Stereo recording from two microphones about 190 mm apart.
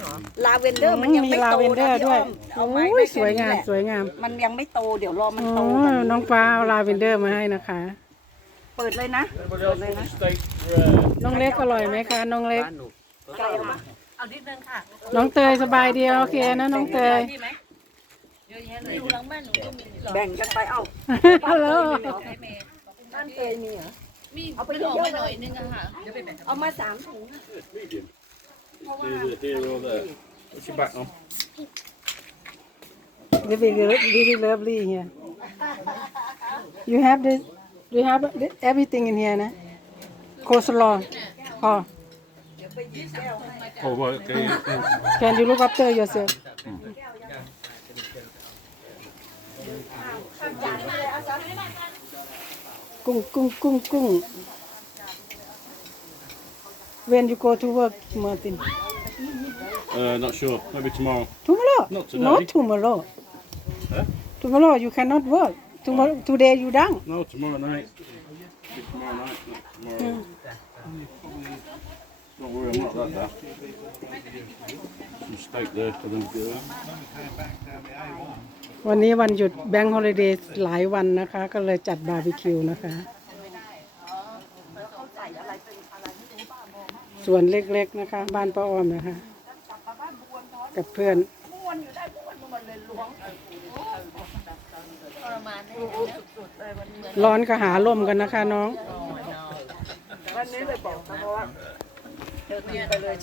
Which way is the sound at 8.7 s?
15° right (ahead or behind).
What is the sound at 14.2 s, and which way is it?
Speech, 10° left (ahead or behind).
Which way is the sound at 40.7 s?
Centre (ahead or behind).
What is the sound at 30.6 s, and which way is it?
Speech, 55° left (ahead or behind).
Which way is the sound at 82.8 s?
10° right (ahead or behind).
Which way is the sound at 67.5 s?
60° left (ahead or behind).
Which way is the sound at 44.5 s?
60° left (ahead or behind).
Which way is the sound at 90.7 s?
5° right (ahead or behind).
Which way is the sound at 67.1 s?
40° left (ahead or behind).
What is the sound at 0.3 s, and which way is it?
Speech, 45° left (ahead or behind).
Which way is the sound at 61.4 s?
Centre (ahead or behind).